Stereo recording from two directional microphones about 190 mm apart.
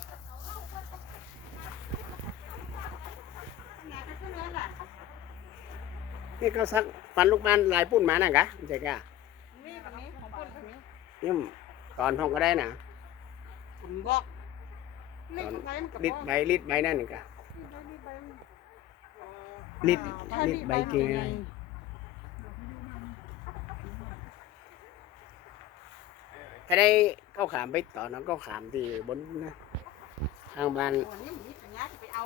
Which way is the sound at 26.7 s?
Centre (ahead or behind).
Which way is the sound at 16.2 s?
5° right (ahead or behind).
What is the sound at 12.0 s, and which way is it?
Speech, centre (ahead or behind).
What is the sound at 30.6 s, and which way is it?
Speech, 5° right (ahead or behind).